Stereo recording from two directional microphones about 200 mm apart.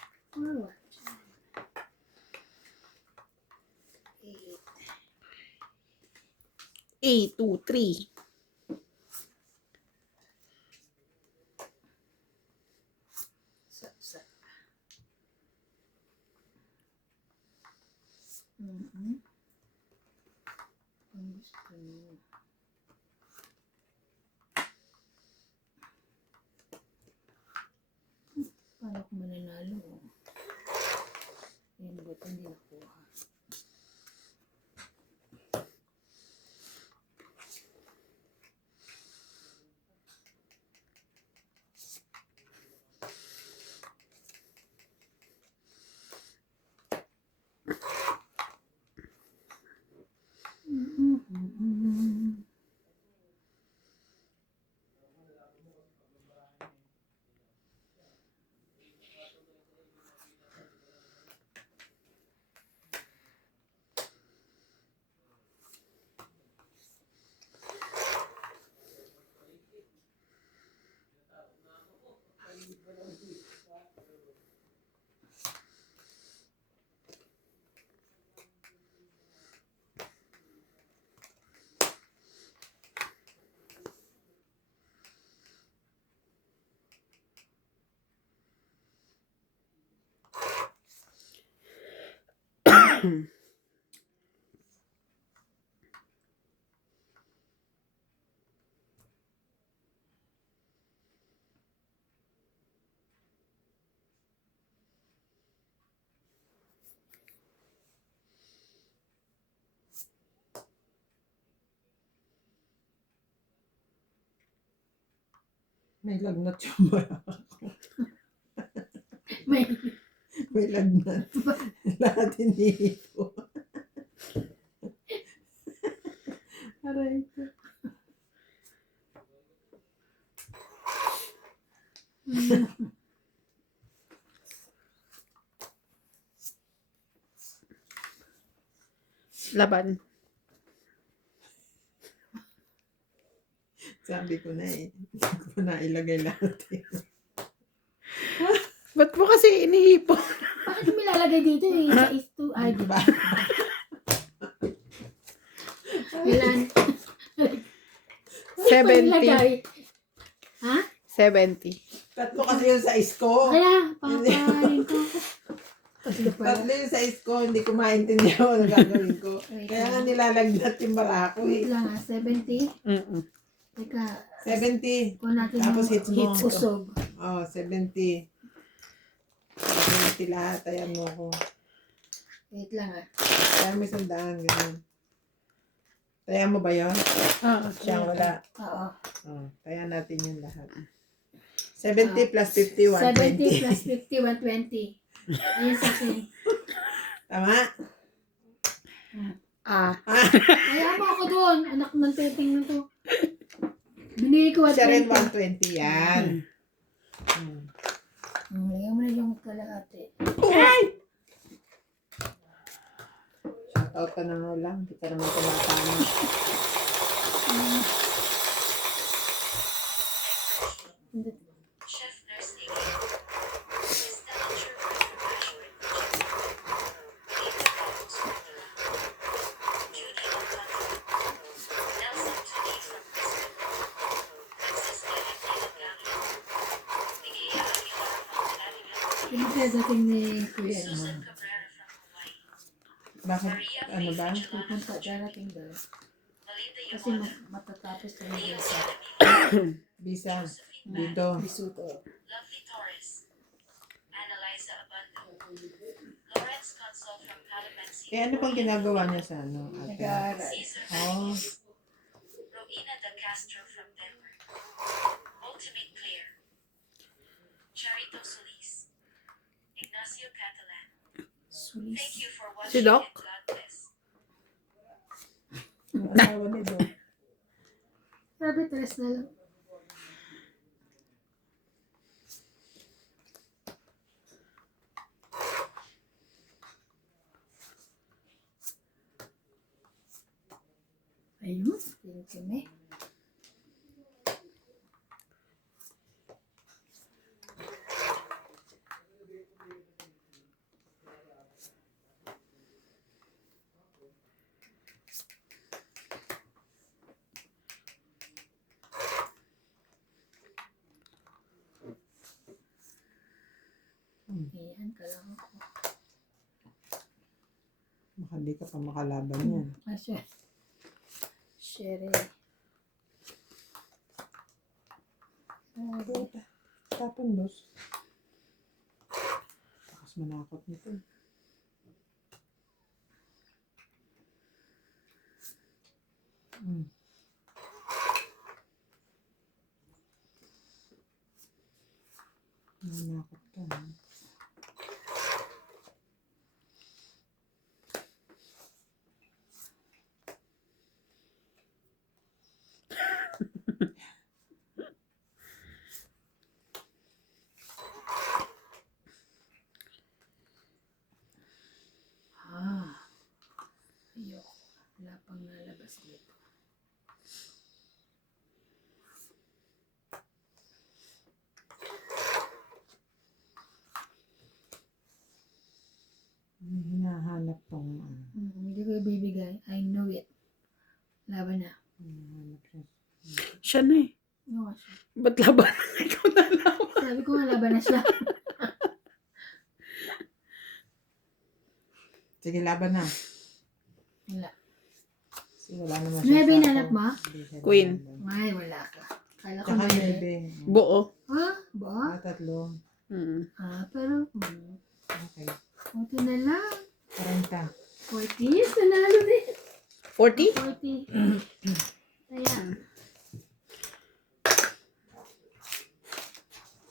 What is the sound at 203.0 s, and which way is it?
Speech, 50° left (ahead or behind).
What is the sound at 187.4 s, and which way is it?
Speech, 50° left (ahead or behind).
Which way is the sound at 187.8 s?
35° left (ahead or behind).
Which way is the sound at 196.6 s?
30° left (ahead or behind).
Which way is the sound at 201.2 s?
15° right (ahead or behind).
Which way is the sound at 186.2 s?
30° left (ahead or behind).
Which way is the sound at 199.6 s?
55° left (ahead or behind).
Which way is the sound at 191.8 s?
35° left (ahead or behind).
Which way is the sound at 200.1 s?
40° left (ahead or behind).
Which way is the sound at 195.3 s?
25° left (ahead or behind).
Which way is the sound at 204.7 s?
35° left (ahead or behind).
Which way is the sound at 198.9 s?
50° left (ahead or behind).